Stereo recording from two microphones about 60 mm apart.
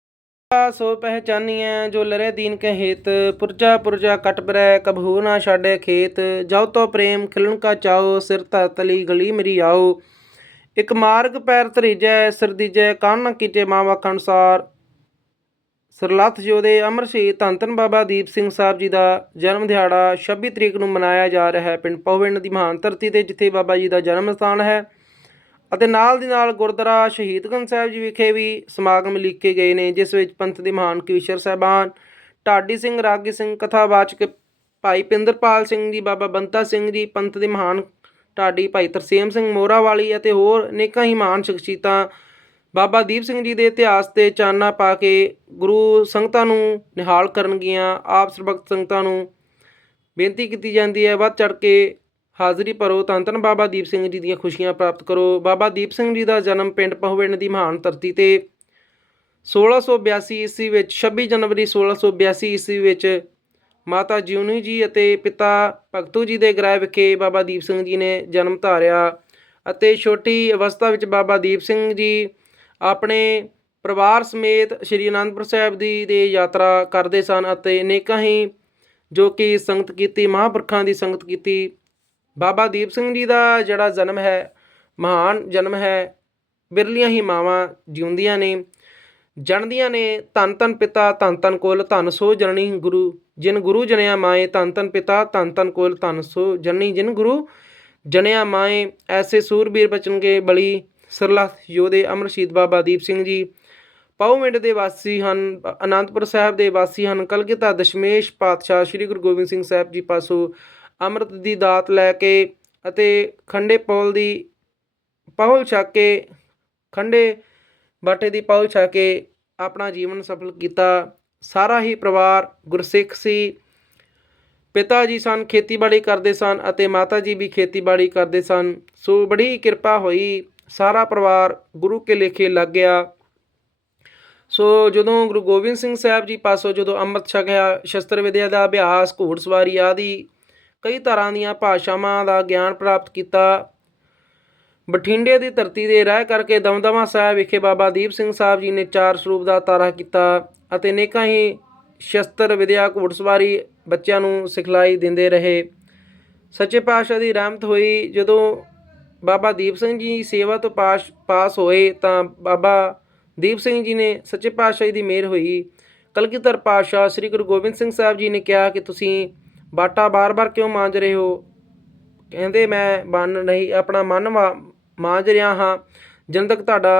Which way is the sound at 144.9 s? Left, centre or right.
Right.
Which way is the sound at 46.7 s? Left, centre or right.
Right.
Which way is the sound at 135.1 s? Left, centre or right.
Right.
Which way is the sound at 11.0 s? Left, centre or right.
Right.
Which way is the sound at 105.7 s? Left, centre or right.
Right.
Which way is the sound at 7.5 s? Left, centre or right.
Right.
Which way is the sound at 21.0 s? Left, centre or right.
Right.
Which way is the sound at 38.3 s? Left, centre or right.
Right.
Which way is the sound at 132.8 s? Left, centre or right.
Right.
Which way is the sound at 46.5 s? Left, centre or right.
Right.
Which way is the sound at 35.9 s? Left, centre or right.
Right.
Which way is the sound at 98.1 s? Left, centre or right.
Right.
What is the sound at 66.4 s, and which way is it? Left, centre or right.
Speech, right.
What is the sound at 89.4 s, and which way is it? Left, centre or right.
Speech, right.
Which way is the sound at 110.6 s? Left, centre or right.
Right.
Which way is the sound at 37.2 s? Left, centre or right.
Right.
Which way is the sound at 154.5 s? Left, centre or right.
Right.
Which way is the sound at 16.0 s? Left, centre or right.
Right.